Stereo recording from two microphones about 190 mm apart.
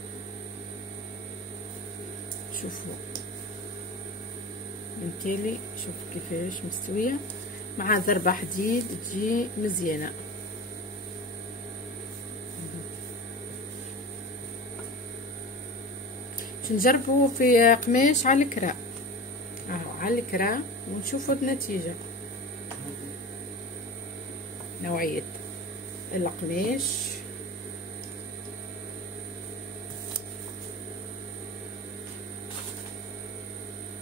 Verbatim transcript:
شوفوا فهمتيلي، شوف كيفاش مستويه مع ضربه حديد تجي مزيانه. باش نجربوا في قماش على الكرا، اهو على الكرا ونشوفوا النتيجه. نوعيه القماش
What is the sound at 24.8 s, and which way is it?
Speech, 50° left (ahead or behind).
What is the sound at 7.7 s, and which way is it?
Speech, 50° left (ahead or behind).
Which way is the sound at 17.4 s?
45° left (ahead or behind).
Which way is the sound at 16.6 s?
50° left (ahead or behind).